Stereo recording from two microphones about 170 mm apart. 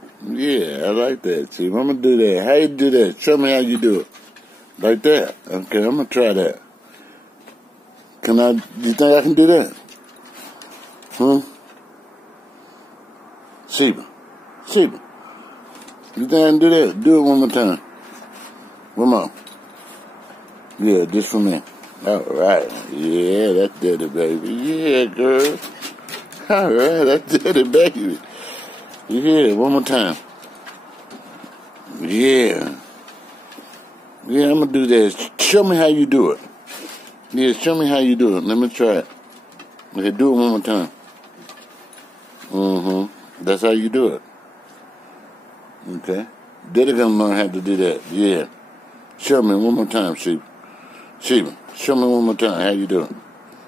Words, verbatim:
Yeah, I like that, Chief. I'm going to do that. How you do that? Show me how you do it. Like that. Okay, I'm going to try that. Can I, do you think I can do that? Hmm? Sheba. Sheba. You think I can do that? Do it one more time. One more. Yeah, just for me. All right. Yeah, that did it, baby. Yeah, girl. All right, that did it, baby. Yeah, one more time. Yeah. Yeah, I'm going to do that. Show me how you do it. Yeah, show me how you do it. Let me try it. Okay, do it one more time. Mm-hmm. That's how you do it. Okay. Daddy gonna learn how to do that. Yeah. Show me one more time, Sheba. Sheba, show me one more time how you do it.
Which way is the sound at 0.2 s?
5° right (ahead or behind).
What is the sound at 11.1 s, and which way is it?
Speech, 20° right (ahead or behind).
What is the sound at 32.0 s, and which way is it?
Speech, 5° right (ahead or behind).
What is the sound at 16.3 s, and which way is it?
Speech, 15° right (ahead or behind).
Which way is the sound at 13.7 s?
25° right (ahead or behind).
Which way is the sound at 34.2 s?
10° right (ahead or behind).